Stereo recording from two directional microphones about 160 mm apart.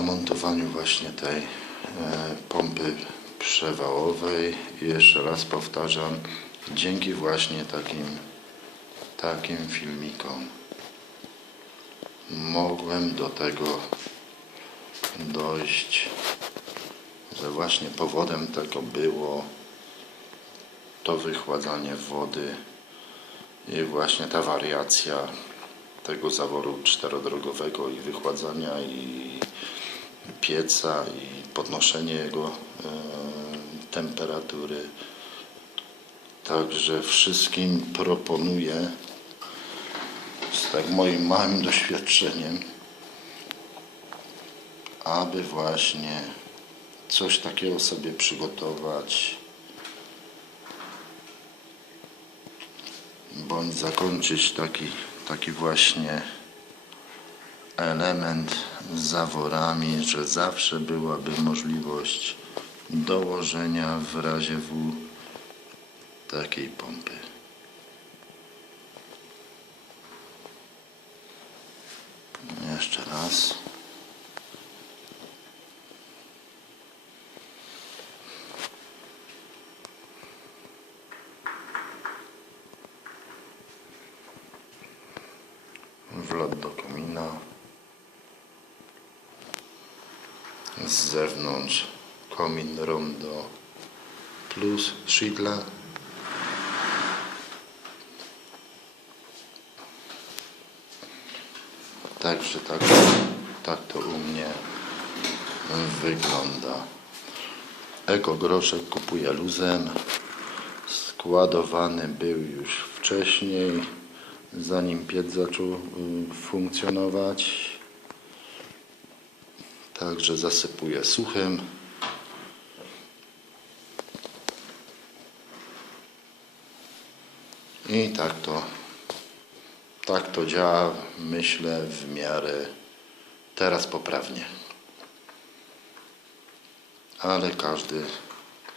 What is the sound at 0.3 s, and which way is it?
Speech, centre (ahead or behind).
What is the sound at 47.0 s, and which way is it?
Speech, 15° right (ahead or behind).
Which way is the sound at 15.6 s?
10° right (ahead or behind).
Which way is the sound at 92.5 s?
Centre (ahead or behind).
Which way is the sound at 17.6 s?
5° right (ahead or behind).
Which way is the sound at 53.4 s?
15° right (ahead or behind).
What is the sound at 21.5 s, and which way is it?
Speech, 15° left (ahead or behind).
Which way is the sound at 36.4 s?
10° right (ahead or behind).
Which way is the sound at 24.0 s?
10° right (ahead or behind).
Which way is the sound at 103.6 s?
Centre (ahead or behind).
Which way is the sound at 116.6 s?
10° right (ahead or behind).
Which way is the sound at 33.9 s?
10° right (ahead or behind).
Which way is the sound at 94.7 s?
5° right (ahead or behind).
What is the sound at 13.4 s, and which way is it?
Speech, 5° right (ahead or behind).